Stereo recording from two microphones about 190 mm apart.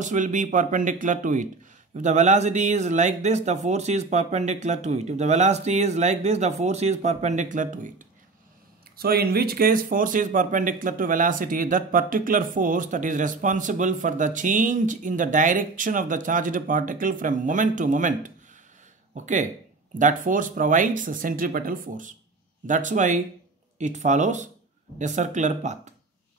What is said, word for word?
will be perpendicular to it. If the velocity is like this, the force is perpendicular to it. If the velocity is like this, the force is perpendicular to it. So in which case force is perpendicular to velocity, that particular force that is responsible for the change in the direction of the charged particle from moment to moment. Okay, that force provides a centripetal force. That's why it follows a circular path.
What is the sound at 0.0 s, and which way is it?
Speech, 40° right (ahead or behind).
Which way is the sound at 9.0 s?
55° right (ahead or behind).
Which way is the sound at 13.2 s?
40° right (ahead or behind).